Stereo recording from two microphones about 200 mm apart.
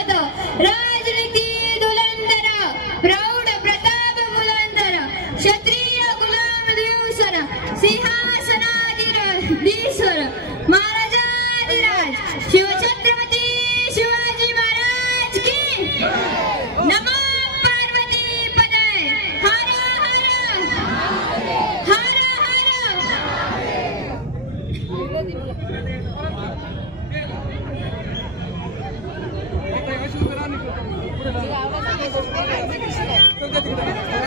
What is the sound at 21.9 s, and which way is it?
Crowd, 55° right (ahead or behind).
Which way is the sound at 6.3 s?
50° right (ahead or behind).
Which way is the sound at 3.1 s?
45° left (ahead or behind).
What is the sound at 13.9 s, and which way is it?
Music, 55° right (ahead or behind).